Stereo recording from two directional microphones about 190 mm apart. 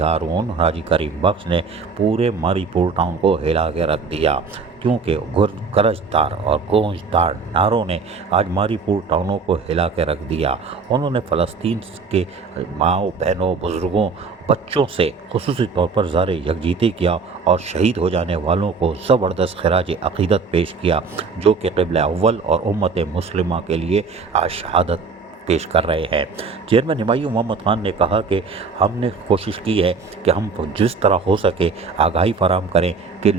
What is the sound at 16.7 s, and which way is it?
A man's voice, 30° right (ahead or behind).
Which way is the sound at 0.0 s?
30° right (ahead or behind).